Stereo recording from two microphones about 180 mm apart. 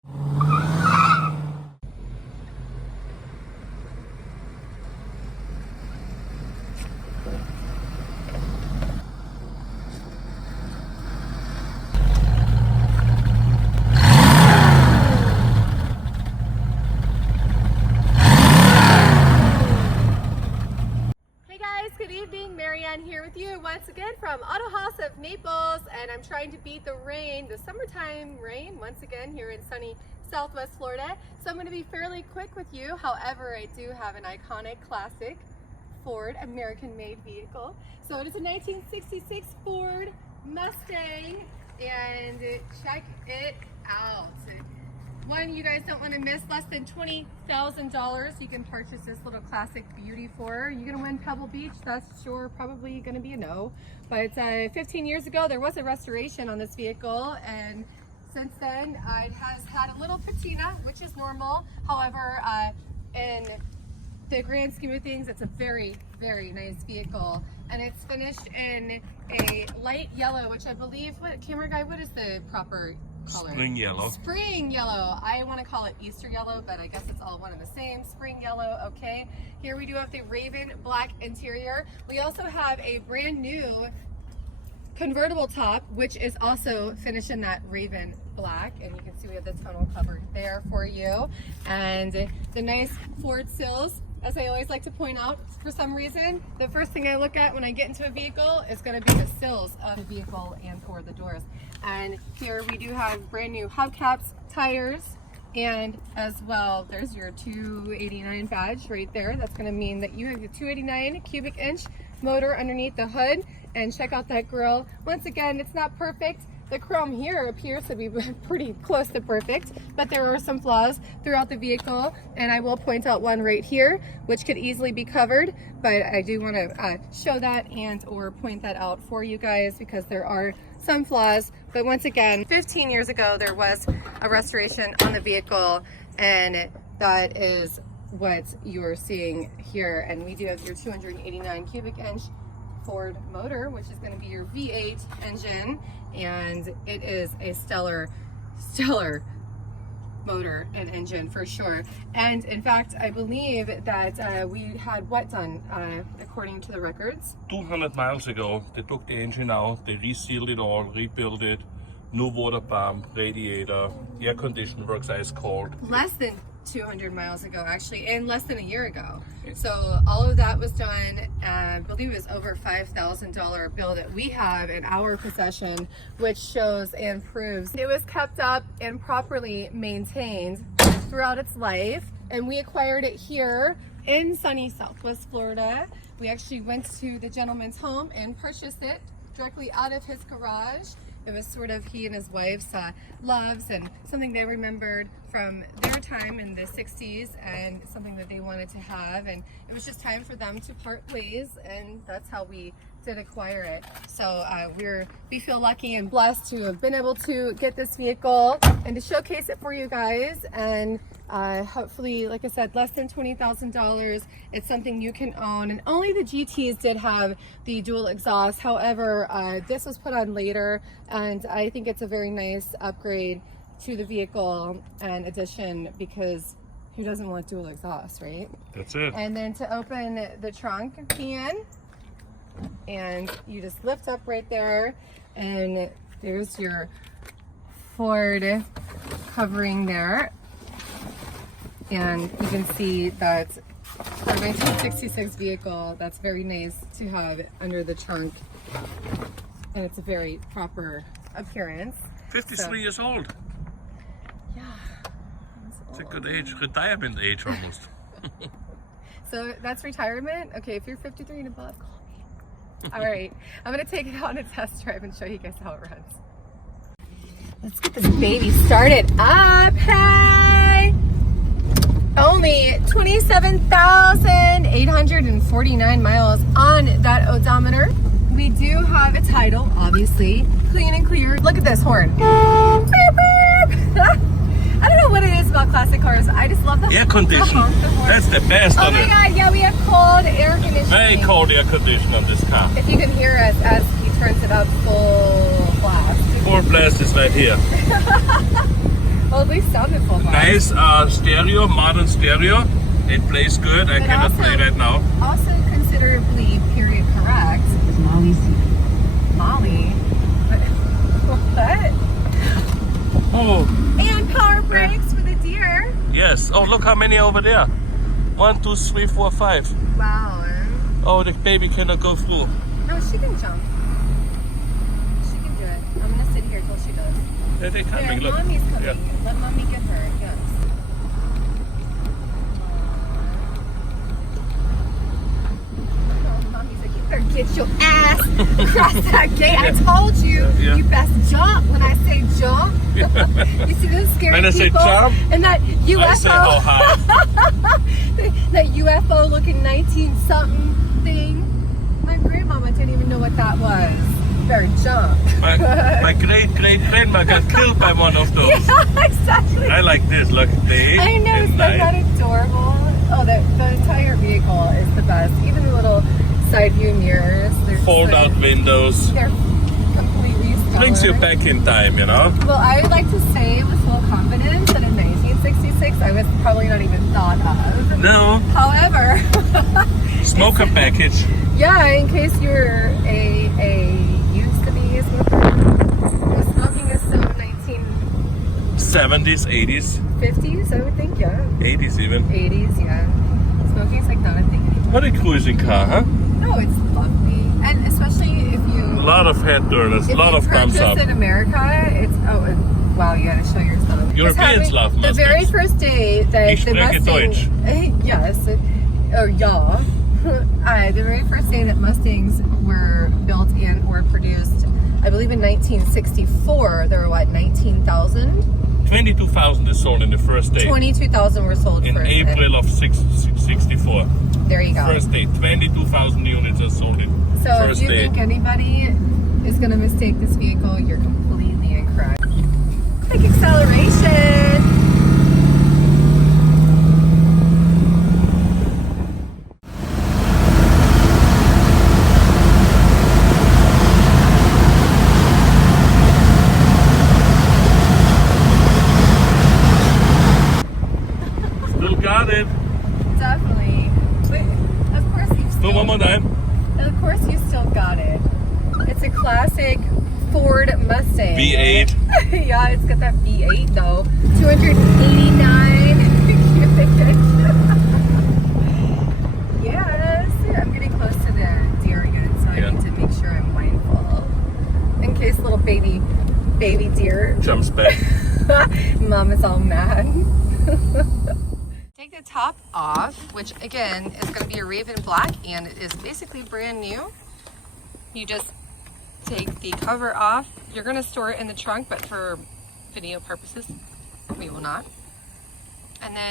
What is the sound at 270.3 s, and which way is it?
Child singing, 40° left (ahead or behind).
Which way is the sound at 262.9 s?
5° right (ahead or behind).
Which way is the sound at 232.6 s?
5° right (ahead or behind).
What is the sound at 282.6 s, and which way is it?
Wind instrument, 25° left (ahead or behind).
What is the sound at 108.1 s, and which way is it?
Speech, 50° left (ahead or behind).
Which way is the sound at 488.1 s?
5° left (ahead or behind).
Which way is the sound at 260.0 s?
5° right (ahead or behind).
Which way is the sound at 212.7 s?
35° right (ahead or behind).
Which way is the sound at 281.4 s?
20° left (ahead or behind).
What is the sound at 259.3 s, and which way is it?
Speech, 5° right (ahead or behind).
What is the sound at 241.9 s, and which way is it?
Speech, 10° right (ahead or behind).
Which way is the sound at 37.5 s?
20° right (ahead or behind).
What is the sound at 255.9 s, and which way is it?
Speech, 15° left (ahead or behind).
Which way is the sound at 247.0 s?
40° right (ahead or behind).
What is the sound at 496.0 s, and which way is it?
Speech, 5° left (ahead or behind).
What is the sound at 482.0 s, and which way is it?
Speech, centre (ahead or behind).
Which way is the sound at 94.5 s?
30° right (ahead or behind).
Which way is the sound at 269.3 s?
60° left (ahead or behind).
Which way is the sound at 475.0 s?
60° left (ahead or behind).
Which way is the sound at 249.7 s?
35° right (ahead or behind).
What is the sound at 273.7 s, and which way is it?
Speech, 20° left (ahead or behind).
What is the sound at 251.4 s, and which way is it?
Speech, 10° right (ahead or behind).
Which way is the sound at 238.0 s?
10° right (ahead or behind).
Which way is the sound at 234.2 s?
30° right (ahead or behind).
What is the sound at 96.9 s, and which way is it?
A woman's voice, 45° right (ahead or behind).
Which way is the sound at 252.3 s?
15° left (ahead or behind).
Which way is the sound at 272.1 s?
60° left (ahead or behind).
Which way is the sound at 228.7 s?
5° left (ahead or behind).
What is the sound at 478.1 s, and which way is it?
Speech, 60° left (ahead or behind).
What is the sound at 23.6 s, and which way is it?
A woman's voice, centre (ahead or behind).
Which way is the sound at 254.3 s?
Centre (ahead or behind).